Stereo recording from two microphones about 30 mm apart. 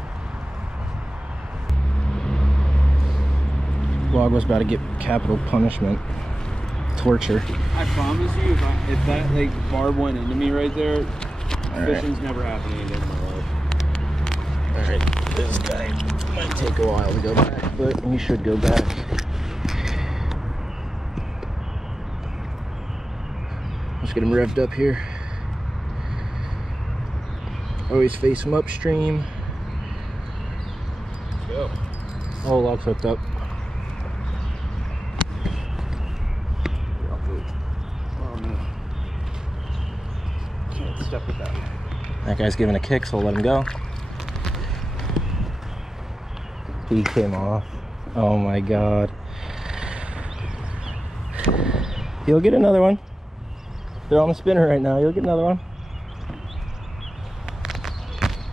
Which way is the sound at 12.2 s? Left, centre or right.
Centre.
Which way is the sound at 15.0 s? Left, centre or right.
Centre.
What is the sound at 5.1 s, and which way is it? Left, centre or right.
Speech, left.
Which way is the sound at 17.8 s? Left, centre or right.
Centre.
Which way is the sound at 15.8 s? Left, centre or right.
Centre.